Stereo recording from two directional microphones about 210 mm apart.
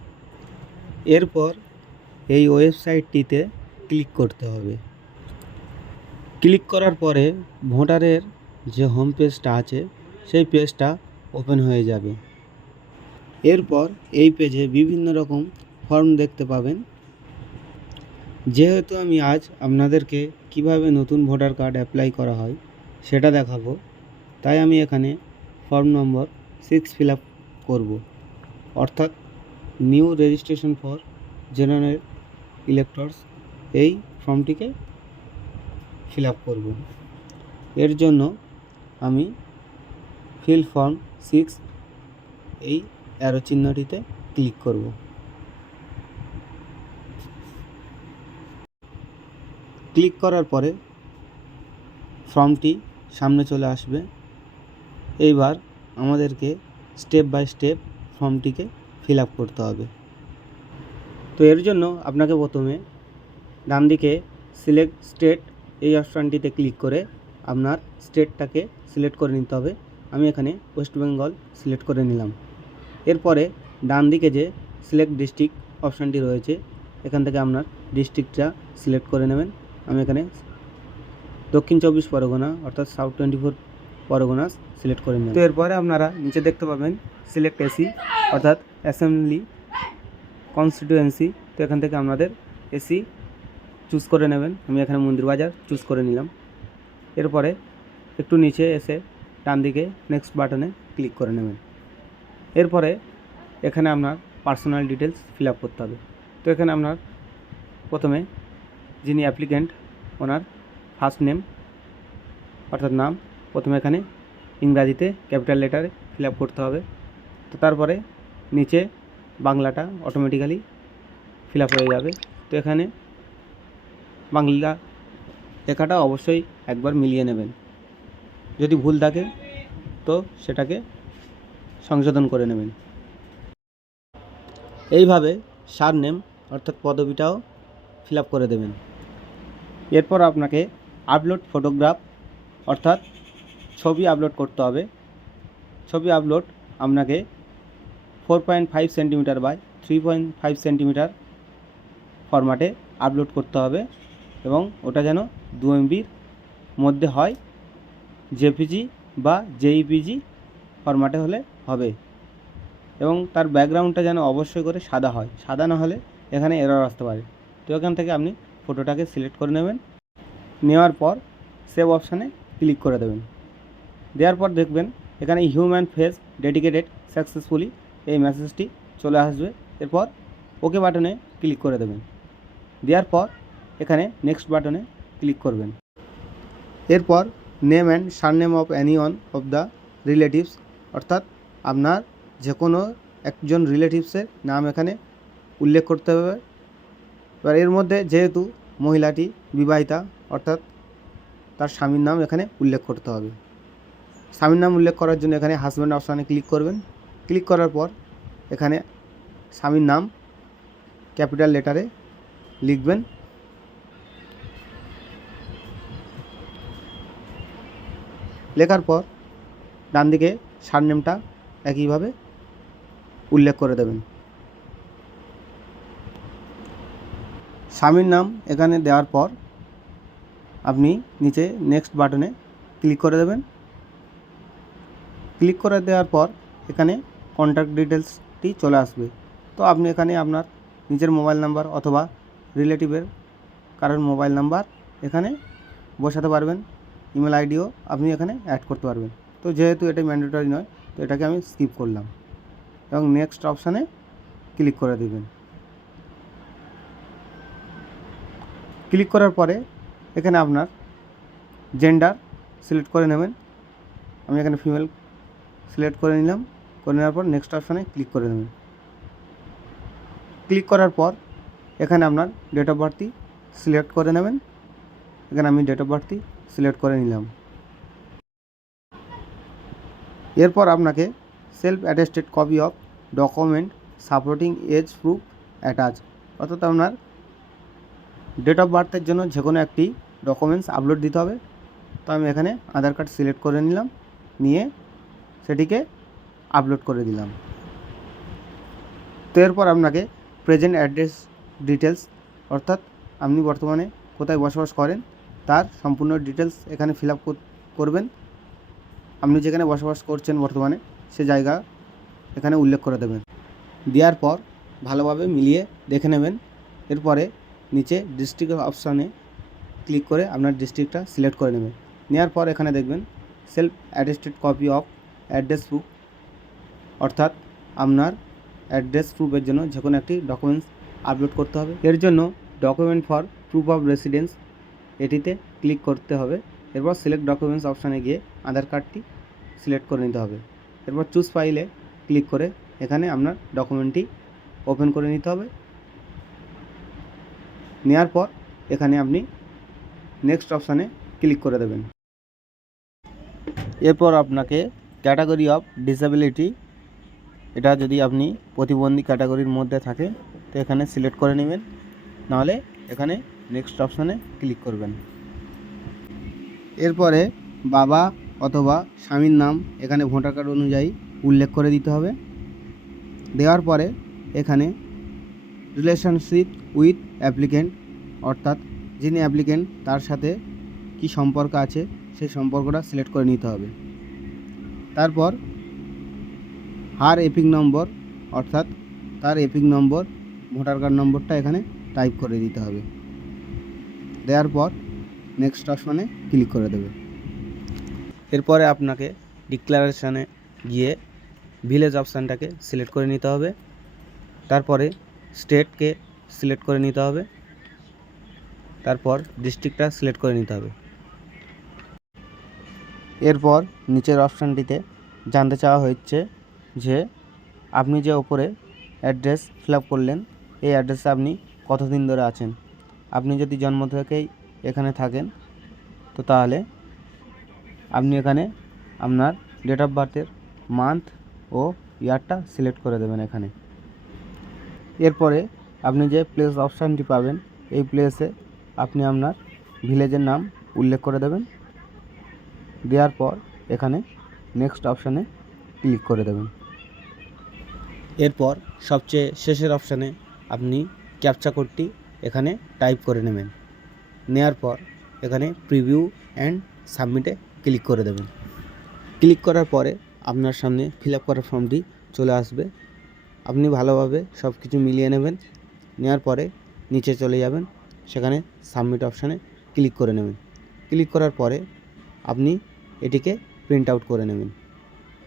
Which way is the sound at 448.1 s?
20° right (ahead or behind).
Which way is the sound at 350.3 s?
10° right (ahead or behind).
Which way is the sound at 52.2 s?
15° right (ahead or behind).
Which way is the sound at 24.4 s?
35° right (ahead or behind).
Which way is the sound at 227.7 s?
15° right (ahead or behind).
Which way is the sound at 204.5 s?
Centre (ahead or behind).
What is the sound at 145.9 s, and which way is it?
Speech, 5° right (ahead or behind).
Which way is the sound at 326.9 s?
10° right (ahead or behind).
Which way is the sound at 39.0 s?
10° right (ahead or behind).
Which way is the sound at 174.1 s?
10° right (ahead or behind).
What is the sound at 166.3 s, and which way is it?
Speech, 5° right (ahead or behind).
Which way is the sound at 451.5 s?
15° right (ahead or behind).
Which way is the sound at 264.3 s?
5° right (ahead or behind).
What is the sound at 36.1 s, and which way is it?
Speech, 35° right (ahead or behind).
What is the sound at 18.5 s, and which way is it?
Speech, 30° right (ahead or behind).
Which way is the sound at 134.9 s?
20° right (ahead or behind).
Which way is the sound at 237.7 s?
5° right (ahead or behind).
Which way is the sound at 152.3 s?
5° right (ahead or behind).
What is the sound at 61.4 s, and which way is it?
Speech, 10° right (ahead or behind).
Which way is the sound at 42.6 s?
10° right (ahead or behind).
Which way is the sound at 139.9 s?
5° right (ahead or behind).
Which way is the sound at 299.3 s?
10° right (ahead or behind).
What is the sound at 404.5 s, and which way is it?
A man's voice, 10° right (ahead or behind).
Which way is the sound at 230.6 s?
10° right (ahead or behind).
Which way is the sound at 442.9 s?
10° right (ahead or behind).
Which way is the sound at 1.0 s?
30° right (ahead or behind).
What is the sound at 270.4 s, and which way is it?
Speech, 5° right (ahead or behind).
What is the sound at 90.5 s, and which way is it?
A man's voice, 10° right (ahead or behind).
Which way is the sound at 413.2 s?
15° right (ahead or behind).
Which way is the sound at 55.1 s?
15° right (ahead or behind).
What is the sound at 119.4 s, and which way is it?
A man's voice, 5° right (ahead or behind).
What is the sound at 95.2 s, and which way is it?
A man's voice, 10° right (ahead or behind).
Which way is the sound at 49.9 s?
20° right (ahead or behind).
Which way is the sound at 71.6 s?
10° right (ahead or behind).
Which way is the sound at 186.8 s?
5° right (ahead or behind).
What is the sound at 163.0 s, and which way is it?
Speech, 5° right (ahead or behind).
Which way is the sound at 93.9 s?
10° right (ahead or behind).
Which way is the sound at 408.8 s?
10° right (ahead or behind).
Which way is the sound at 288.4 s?
5° right (ahead or behind).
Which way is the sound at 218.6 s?
5° right (ahead or behind).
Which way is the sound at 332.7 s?
10° right (ahead or behind).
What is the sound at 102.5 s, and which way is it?
A man's voice, 10° right (ahead or behind).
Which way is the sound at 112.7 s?
5° right (ahead or behind).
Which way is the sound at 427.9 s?
5° right (ahead or behind).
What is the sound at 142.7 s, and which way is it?
Speech, 5° right (ahead or behind).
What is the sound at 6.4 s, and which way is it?
Speech, 35° right (ahead or behind).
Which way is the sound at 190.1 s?
5° right (ahead or behind).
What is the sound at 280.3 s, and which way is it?
Speech, 10° right (ahead or behind).